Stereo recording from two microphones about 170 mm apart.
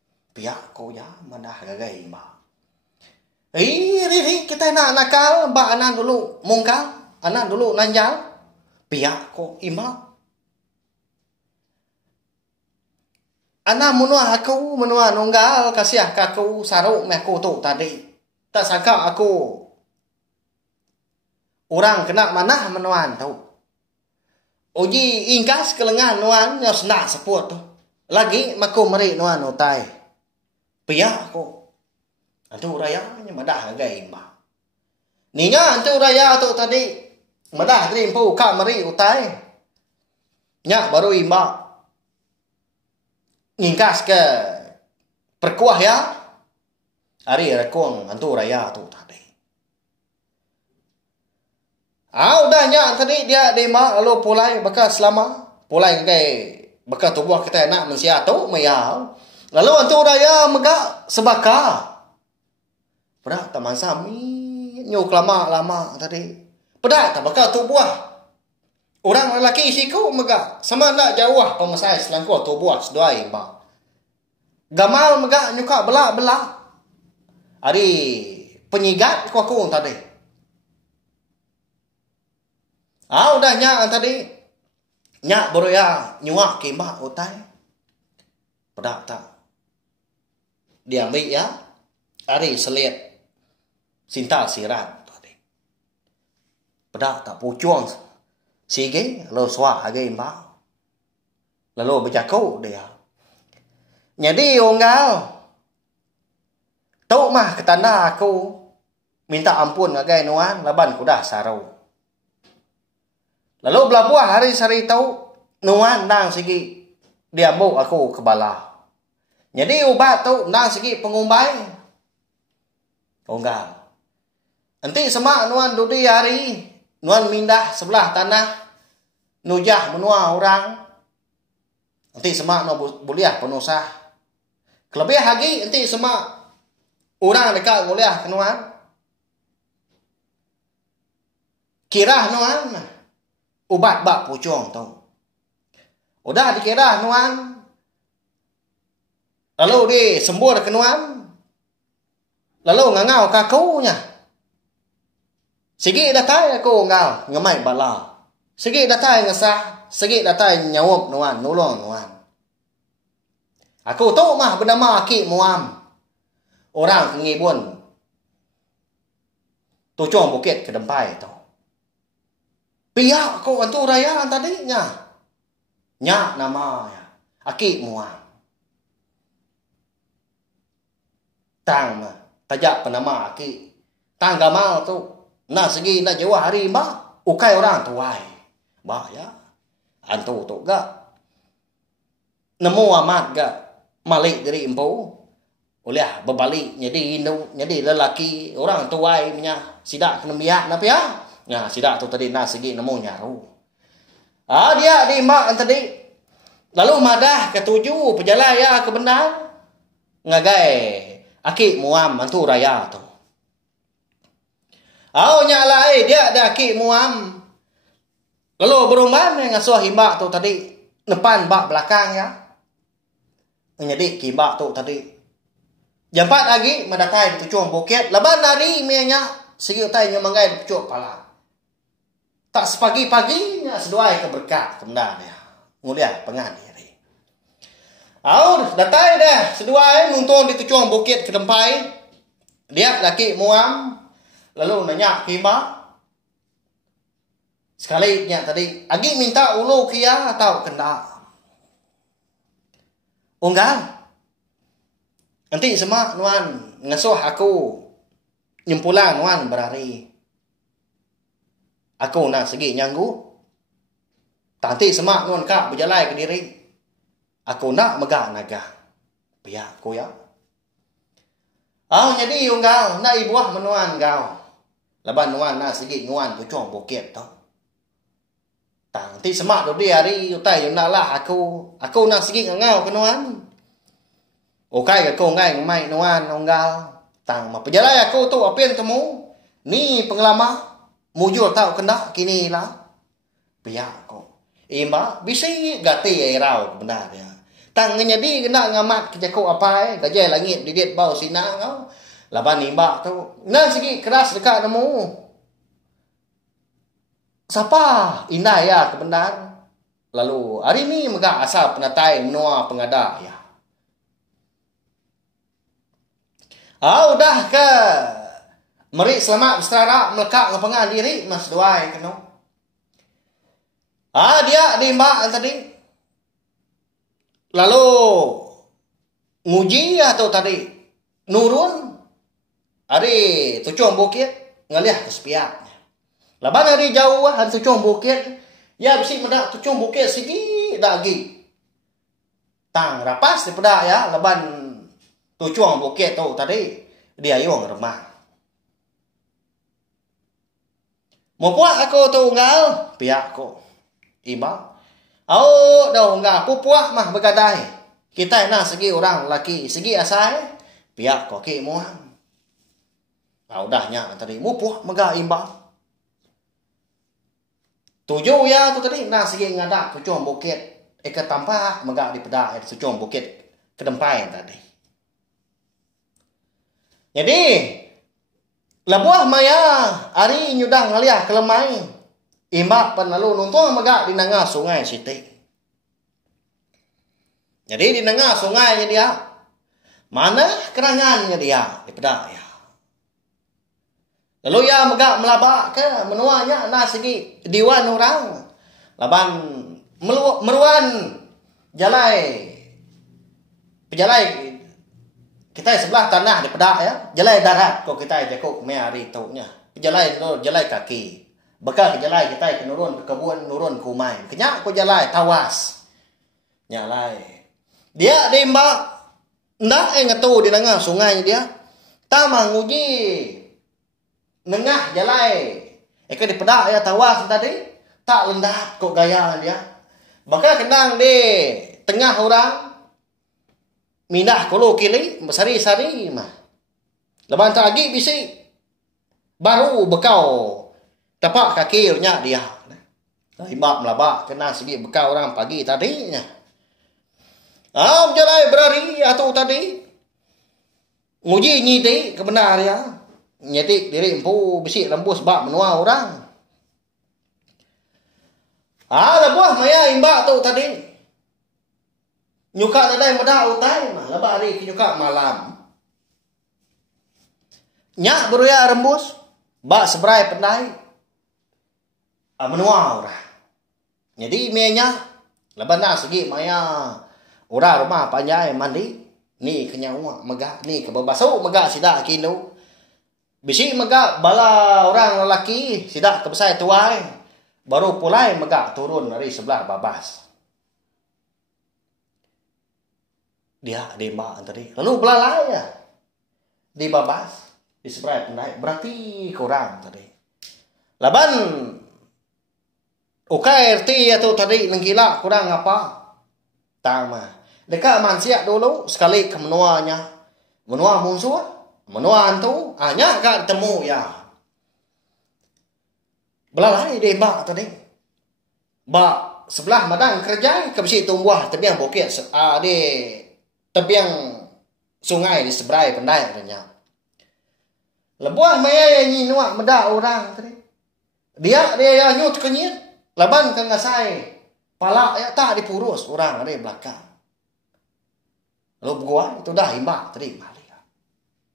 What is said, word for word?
pia ko ya mana gagai ba eh ri kita nak nakal ba anan dulu mungkal anan dulu nanjal pia ko ima anak munua aku munua nunggal kasih aku sarung me aku tu tadi tak sangka aku orang kena mana menuan tu uji ingkas kelengan nuan nyos nak seput tu lagi maku meri nuan utai pia aku antu raya nya madah gai ba ninya antu raya tu tadi madah trimpu ka meri utai nya baru imba ingkas ke perkuah ya ari rekong antu raya tu tadi au dah nya tadi dia dema lalu pulai bekas selama pulai kai bekas tubuh kita nak mensia tu mayau lalu antu raya mega sebaka pedak taman sami nyuk lama-lama tadi pedak tak bekas tubuh orang lelaki siku mega sama nak jauh pemasai selangkau tubuh seduai ba gamal mega nyuka belak-belak ari penyigat ku aku tadi ah udah nya tadi nya baru ya nyuak kemah utai pedak tak dia ambil ya ari selit sinta sirat tadi pedak tak pucuang sige lo swa hage mbak lalu berjaku dia jadi onggal tau mah ketanda aku minta ampun ngagai nuan laban kuda sarau lalu belabuah hari sari tau nuan nang sigi dia mau aku kebala jadi ubat tau nang sigi pengumbai onggal nanti semak nuan dudi hari nuan mindah sebelah tanah nujah menua orang nanti semak no buliah penusah kelebih lagi nanti semak orang dekat buliah nuan kirah nuan ubat bak pucung tu udah dikirah nuan lalu di sembur ke nuan lalu ngangau kakunya sigi datai aku ngau ngamai bala sigi datai ngasah sigi datai nyawop nuan nulung nuan aku tu mah bernama Ki Muam orang ngibun tujuh bukit ke dempai tu pihak aku antu raya tadinya nya nama ya Ki Muam tang tajak penama Ki tang gamal tu nah segi nak jauh hari mbak ukai orang tuai mbak ya antu tu gak nemu amat gak malik dari empu oleh berbalik jadi Hindu jadi lelaki orang tuai punya sidak kena biak napa ya ya sidak tu tadi nah segi nemu nyaru ah dia di mak tadi lalu madah ketujuh pejalan ya ke benar ngagai Ki Muam antu raya tu au nyala eh dia ada Ki Muam lalu berumban ngasuh himbak tu tadi depan bak belakang ya jadi kibak tu tadi jampat lagi mendatai pucung bukit leban hari mianya segi utai nyemangai pucuk pala tak sepagi-paginya seduai keberkat kemudian ya mulia pengadiri au datai dah seduai nuntun di pucung bukit ke tempai dia laki Muam lalu nanya hima sekali nya tadi agi minta ulu kia atau kena unggal nanti semua nuan ngasuh aku nyempulan nuan berari aku nak segi nyanggu nanti semua nuan kak berjalan ke diri aku nak megah naga pihak aku ya oh jadi unggal nak ibuah menuan kau laban nuan nak segi nuan pucung bukit tu tang ti semak do dia ri utai na la aku aku na sigi ngau kanoan okai ka ko ngai mai noan onggal tang ma pejalai aku tu apian temu ni pengelama mujur tau kena kini lah pihak ko ema bisa gati ai rau benar dia tang nyadi kena ngamat kejako apa eh gajai langit didit bau sina ngau laban nimba tu na sigi keras dekat nemu siapa indah ya kebenar lalu hari ni megah asal penatai menua pengada ya ah udah ke meri selamat bersetara melekat ngapangan diri mas doai keno ah dia nimba tadi lalu nguji atau tadi nurun hari tujuan bukit ngaliah ke sepiak laban hari jauh hari tujuan bukit ya besi medak tujuan bukit sigi lagi tang rapas daripada ya laban tujuan bukit tu tadi dia yung remah mau puak aku tu unggal pihak aku ima oh dah unggal aku puak mah bergadai kita nak segi orang laki segi asai pihak kau ke muang ah udahnya tadi mau puak megah imba tujuh ya tu tadi nak segi ngadak tujuan bukit eka tampak megah di pedak tujuan bukit kedempai tadi jadi labuah maya hari nyudah ngaliah kelemai imbak pan lalu nonton megah di nengah sungai Siti jadi di nengah sungainya dia mana kerangannya dia di pedak ya lalu ya megak melabak ke menuanya na segi diwan orang laban meruan jalai pejalai kita sebelah tanah di pedak ya jalai darat kok kita jakuk me hari tu nya pejalai tu jalai kaki bekal jalai kita ke nurun ke kebun nurun ke umai kenyak ko jalai tawas nyalai dia dembak ndak eh ngatu di tengah sungai dia tamang uji nengah jalai eka di pedak ya tawas tadi tak lendat kok gaya dia bakal kenang di tengah orang mindah kolo kili sari-sari mah leban lagi bisi baru bekau tapak kaki nya dia ibak melabak kena segi bekau orang pagi tadinya ah jalai berari atau tadi nguji nyiti kebenar ya nyetik diri empu bisi lembus bak menua orang ah lebuah maya imbak tu tadi nyuka dadai medah utai mah leba hari nyuka malam nyak beruya rembus bak sebrai pendai ah menua orang jadi menya leba na segi maya ura rumah panjai mandi ni kenyawa megah ni kebebasu megah sidak kilo bisi megak bala orang lelaki sidak kebesai tuai baru pulai megak turun dari sebelah babas dia demba tadi lalu belalai ya di babas di sebelah pendai berarti kurang tadi laban ukai erti atau tadi nenggila kurang apa tama dekat mansiak dulu sekali ke menuanya menua musuh menuan tu hanya gak temu ya belalai dia mbak tadi mbak sebelah madang kerja ke besi tumbuh tebiang bukit ah di tebiang sungai di seberai pendai banyak lebuah maya nyi nuak meda orang tadi dia dia ya nyut kenyit laban ke ngasai pala ya tak dipurus orang ada belakang lalu gua itu dah imbak tadi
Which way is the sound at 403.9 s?
25° right (ahead or behind).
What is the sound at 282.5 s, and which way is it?
Speech, 35° right (ahead or behind).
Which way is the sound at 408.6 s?
30° right (ahead or behind).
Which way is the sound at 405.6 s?
25° right (ahead or behind).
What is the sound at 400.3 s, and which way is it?
A man's voice, 25° right (ahead or behind).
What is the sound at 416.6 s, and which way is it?
A man's voice, 30° right (ahead or behind).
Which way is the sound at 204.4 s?
25° right (ahead or behind).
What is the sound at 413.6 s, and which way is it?
Speech, 20° right (ahead or behind).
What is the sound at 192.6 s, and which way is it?
Speech, 25° right (ahead or behind).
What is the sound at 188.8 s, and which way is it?
Speech, 25° right (ahead or behind).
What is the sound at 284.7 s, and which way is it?
A woman's voice, 30° right (ahead or behind).